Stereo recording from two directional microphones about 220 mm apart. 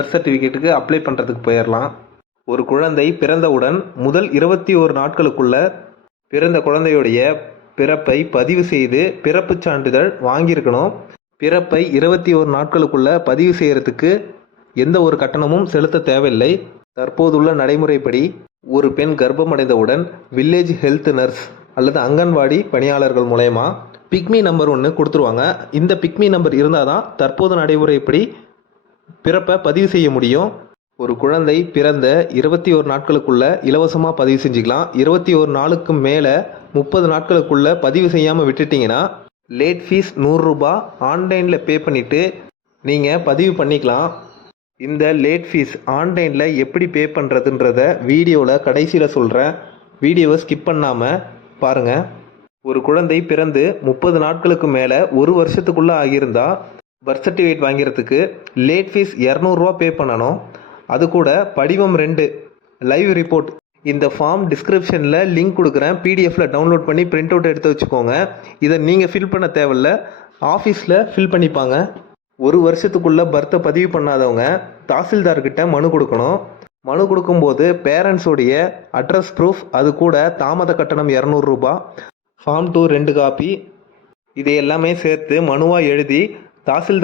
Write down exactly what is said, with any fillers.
Birth சர்டிஃபிகேட்டுக்கு apply பண்ணுறதுக்கு போயிடலாம். ஒரு குழந்தை பிறந்தவுடன் முதல் இருபத்தி ஒரு நாட்களுக்குள்ள பிறந்த குழந்தையுடைய பிறப்பை பதிவு செய்து பிறப்பு சான்றிதழ் வாங்கியிருக்கணும். பிறப்பை இருபத்தி ஒரு நாட்களுக்குள்ள பதிவு செய்கிறதுக்கு எந்த ஒரு கட்டணமும் செலுத்த தேவையில்லை. தற்போதுள்ள நடைமுறைப்படி ஒரு பெண் கர்ப்பமடைந்தவுடன் வில்லேஜ் ஹெல்த் நர்ஸ் அல்லது அங்கன்வாடி பணியாளர்கள் மூலயமா பிக்மி நம்பர் ஒன்று கொடுத்துருவாங்க. இந்த பிக்மி நம்பர் இருந்தால் தான் தற்போது நடைமுறைப்படி பிறப்பை பதிவு செய்ய முடியும். ஒரு குழந்தை பிறந்த இருபத்தி ஒரு நாட்களுக்குள்ள இலவசமாக பதிவு செஞ்சுக்கலாம். இருபத்தி ஒரு நாளுக்கு மேலே முப்பது நாட்களுக்குள்ள பதிவு செய்யாமல் விட்டுட்டிங்கன்னா லேட் ஃபீஸ் நூறுரூபா ஆன்லைனில் பே பண்ணிவிட்டு நீங்கள் பதிவு பண்ணிக்கலாம். இந்த லேட் ஃபீஸ் ஆன்லைனில் எப்படி பே பண்ணுறதுன்றத வீடியோவில் கடைசியில் சொல்கிறேன். வீடியோவை ஸ்கிப் பண்ணாமல் பாருங்கள். ஒரு குழந்தை பிறந்து முப்பது நாட்களுக்கு மேலே ஒரு வருஷத்துக்குள்ளே ஆகியிருந்தால் பர்த் சர்டிஃபிகேட் வாங்கிறதுக்கு லேட் ஃபீஸ் இரநூறுவா பே பண்ணணும். அது கூட படிவம் ரெண்டு லைவ் ரிப்போர்ட் இந்த ஃபார்ம் டிஸ்கிரிப்ஷனில் லிங்க் கொடுக்குறேன். பிடிஎஃப்பில் டவுன்லோட் பண்ணி பிரிண்ட் அவுட் எடுத்து வச்சுக்கோங்க. இதை நீங்கள் ஃபில் பண்ண தேவையில்ல, ஆஃபீஸில் ஃபில் பண்ணிப்பாங்க. ஒரு வருஷத்துக்குள்ளே பர்த்தை பதிவு பண்ணாதவங்க தாசில்தார்கிட்ட மனு கொடுக்கணும். மனு கொடுக்கும்போது பேரண்ட்ஸோடைய அட்ரஸ் ப்ரூஃப் அது கூட தாமத கட்டணம் இரநூறுபா, ஃபார்ம் டூ ரெண்டு காப்பி இதை எல்லாமே சேர்த்து மனுவாக எழுதி தாசில்தார்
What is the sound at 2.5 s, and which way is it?
A man's voice, 35° left (ahead or behind).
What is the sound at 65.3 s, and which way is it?
A man's voice, 40° left (ahead or behind).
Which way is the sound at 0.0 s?
20° left (ahead or behind).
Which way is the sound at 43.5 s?
35° left (ahead or behind).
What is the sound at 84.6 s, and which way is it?
Speech, 30° left (ahead or behind).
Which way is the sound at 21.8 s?
40° left (ahead or behind).